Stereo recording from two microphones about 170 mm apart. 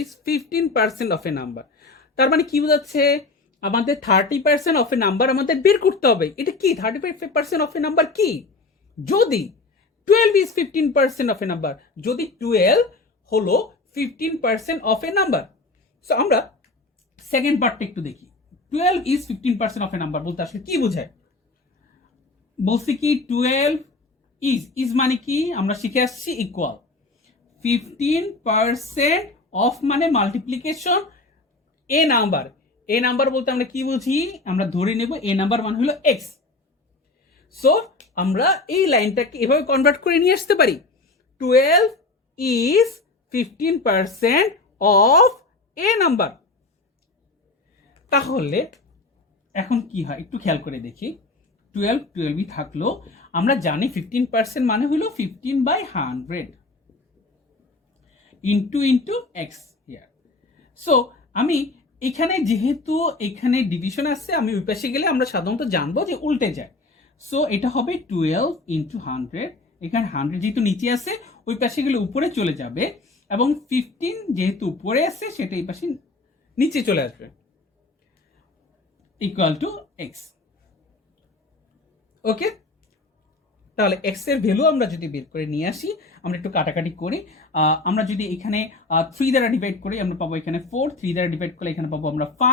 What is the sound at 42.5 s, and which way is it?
Speech, 20° left (ahead or behind).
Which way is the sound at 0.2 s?
65° left (ahead or behind).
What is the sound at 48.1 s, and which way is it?
Speech, 65° left (ahead or behind).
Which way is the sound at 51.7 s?
45° left (ahead or behind).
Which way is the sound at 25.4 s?
40° left (ahead or behind).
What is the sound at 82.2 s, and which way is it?
Speech, 65° left (ahead or behind).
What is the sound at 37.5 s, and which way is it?
A woman's voice, 65° left (ahead or behind).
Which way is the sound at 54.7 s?
40° left (ahead or behind).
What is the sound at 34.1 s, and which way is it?
Speech, 50° left (ahead or behind).